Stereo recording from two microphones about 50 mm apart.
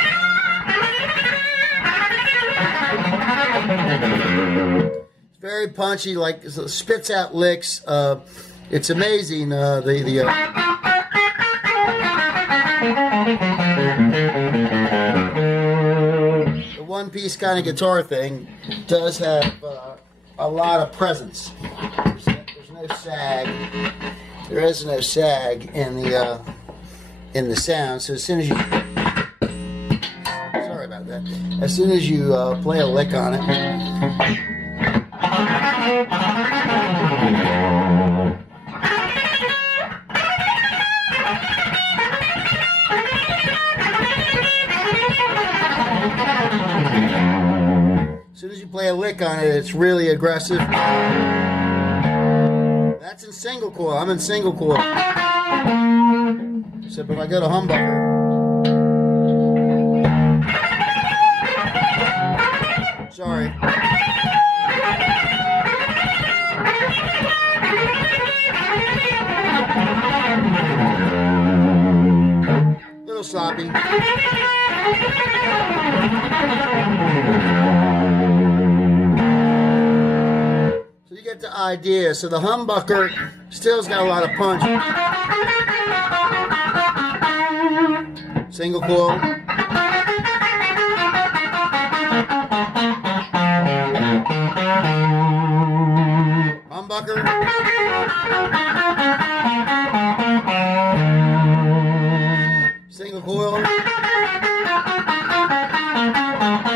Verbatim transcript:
It's very punchy, like spits out licks. Uh, it's amazing. Uh, the the. Uh, the one-piece kind of guitar thing does have uh, a lot of presence. There's no, there's no sag. There is no sag in the uh, in the sound. So as soon as you sorry about that. As soon as you uh, play a lick on it, as soon as you play a lick on it, it's really aggressive. That's in single coil. I'm in single coil. So, but if I go to humbucker, sorry. A little sloppy. So you get the idea. So the humbucker still's got a lot of punch. Single coil. Humbucker. Single coil.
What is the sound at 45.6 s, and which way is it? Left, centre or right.
Music, left.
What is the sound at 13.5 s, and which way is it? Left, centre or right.
Music, left.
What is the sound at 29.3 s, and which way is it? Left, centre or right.
Music, left.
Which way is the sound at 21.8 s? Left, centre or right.
Left.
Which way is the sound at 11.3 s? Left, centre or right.
Left.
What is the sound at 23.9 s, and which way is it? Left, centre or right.
Music, right.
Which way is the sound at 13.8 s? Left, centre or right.
Left.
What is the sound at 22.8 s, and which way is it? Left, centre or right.
Speech, centre.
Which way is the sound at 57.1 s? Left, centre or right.
Centre.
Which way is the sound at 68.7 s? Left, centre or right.
Left.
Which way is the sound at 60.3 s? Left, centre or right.
Left.